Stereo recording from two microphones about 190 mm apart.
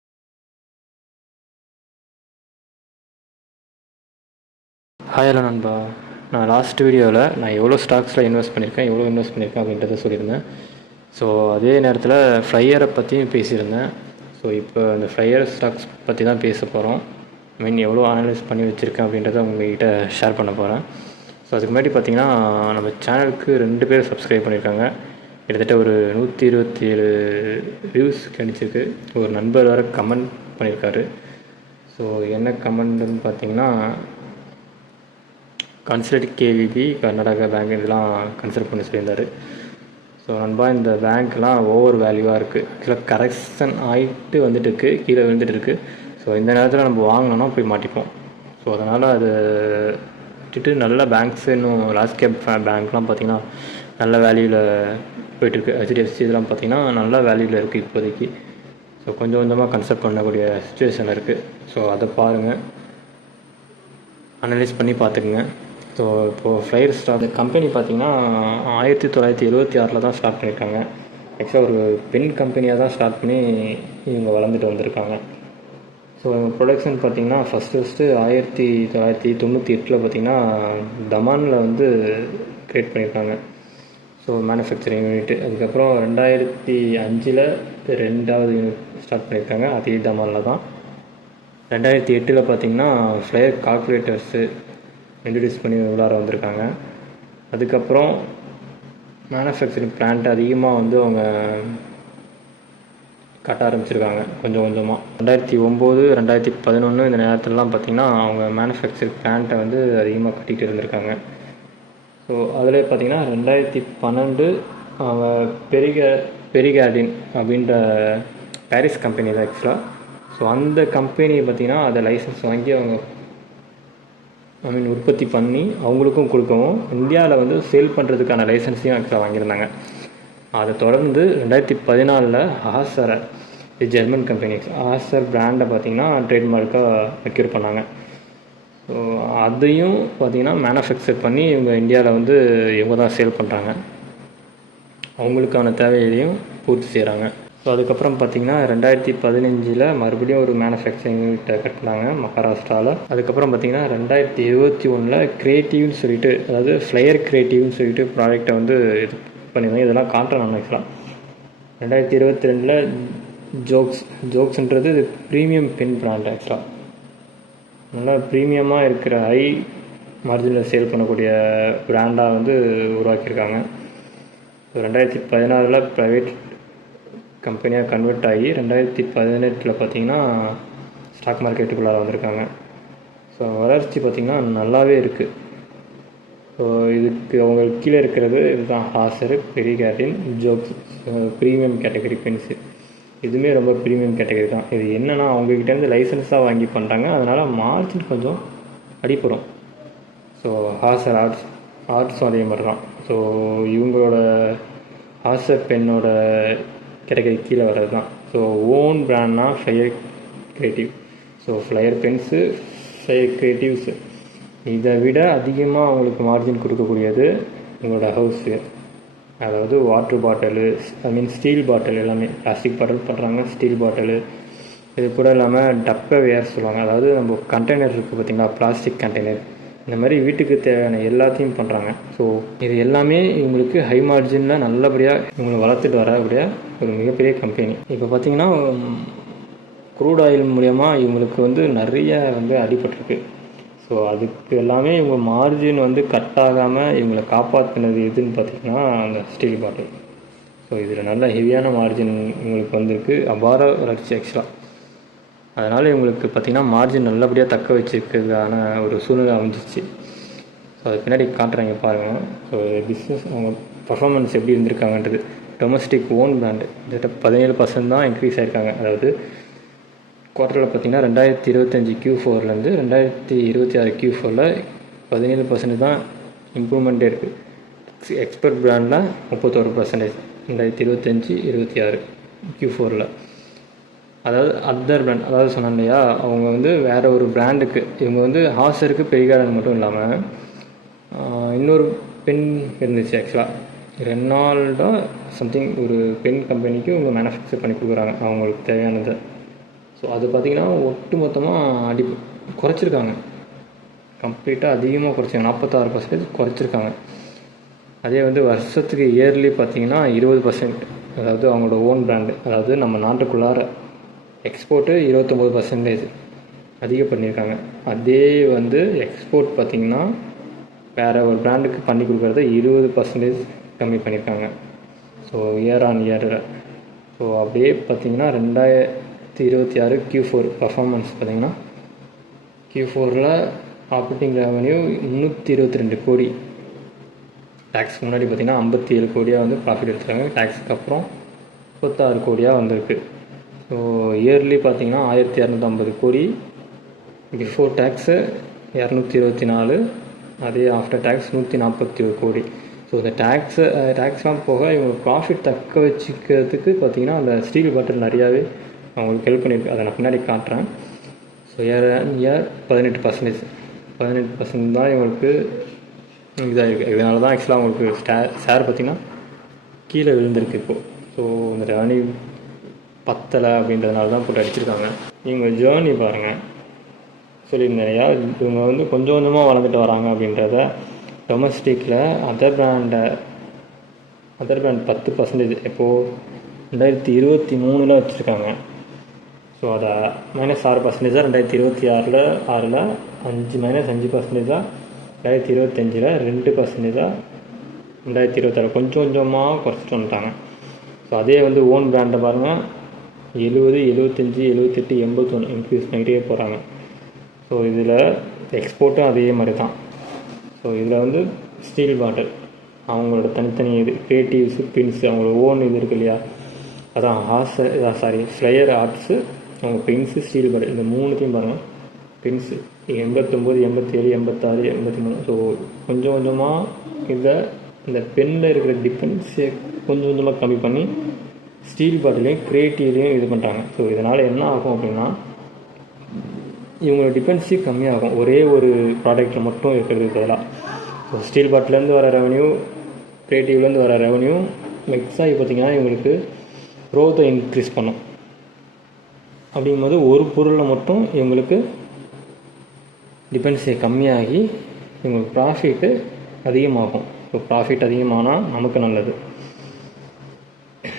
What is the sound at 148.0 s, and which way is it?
Speech, 55° right (ahead or behind).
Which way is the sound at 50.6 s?
65° right (ahead or behind).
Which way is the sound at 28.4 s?
60° right (ahead or behind).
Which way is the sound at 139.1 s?
55° right (ahead or behind).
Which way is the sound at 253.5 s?
60° right (ahead or behind).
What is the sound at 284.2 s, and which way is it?
Speech, 60° right (ahead or behind).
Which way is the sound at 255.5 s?
60° right (ahead or behind).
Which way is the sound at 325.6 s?
55° right (ahead or behind).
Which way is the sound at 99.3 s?
50° right (ahead or behind).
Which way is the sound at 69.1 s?
65° right (ahead or behind).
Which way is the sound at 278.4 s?
60° right (ahead or behind).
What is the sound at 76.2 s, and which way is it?
Speech, 45° right (ahead or behind).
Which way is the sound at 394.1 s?
40° right (ahead or behind).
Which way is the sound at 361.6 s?
55° right (ahead or behind).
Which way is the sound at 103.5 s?
55° right (ahead or behind).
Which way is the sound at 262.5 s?
35° right (ahead or behind).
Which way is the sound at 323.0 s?
55° right (ahead or behind).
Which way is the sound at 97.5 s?
50° right (ahead or behind).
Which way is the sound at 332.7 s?
50° right (ahead or behind).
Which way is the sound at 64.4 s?
65° right (ahead or behind).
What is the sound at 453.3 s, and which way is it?
A man's voice, 50° right (ahead or behind).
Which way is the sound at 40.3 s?
55° right (ahead or behind).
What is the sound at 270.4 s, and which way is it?
Speech, 60° right (ahead or behind).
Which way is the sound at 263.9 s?
50° right (ahead or behind).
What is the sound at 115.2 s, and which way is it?
Speech, 40° right (ahead or behind).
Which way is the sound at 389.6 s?
45° right (ahead or behind).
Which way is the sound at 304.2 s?
55° right (ahead or behind).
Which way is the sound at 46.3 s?
60° right (ahead or behind).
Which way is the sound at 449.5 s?
40° right (ahead or behind).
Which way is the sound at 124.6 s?
55° right (ahead or behind).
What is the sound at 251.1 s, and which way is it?
Speech, 50° right (ahead or behind).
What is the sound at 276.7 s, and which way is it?
Speech, 55° right (ahead or behind).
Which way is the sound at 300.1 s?
55° right (ahead or behind).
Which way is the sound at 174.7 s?
50° right (ahead or behind).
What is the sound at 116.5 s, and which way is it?
Speech, 60° right (ahead or behind).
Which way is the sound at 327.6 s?
55° right (ahead or behind).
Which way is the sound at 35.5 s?
60° right (ahead or behind).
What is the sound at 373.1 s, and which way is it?
A man's voice, 50° right (ahead or behind).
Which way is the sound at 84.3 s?
50° right (ahead or behind).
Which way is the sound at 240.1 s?
50° right (ahead or behind).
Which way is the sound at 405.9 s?
40° right (ahead or behind).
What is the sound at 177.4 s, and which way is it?
Speech, 50° right (ahead or behind).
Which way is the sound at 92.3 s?
55° right (ahead or behind).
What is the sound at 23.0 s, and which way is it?
Speech, 65° right (ahead or behind).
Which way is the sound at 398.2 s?
45° right (ahead or behind).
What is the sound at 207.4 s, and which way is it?
Speech, 50° right (ahead or behind).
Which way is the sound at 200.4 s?
50° right (ahead or behind).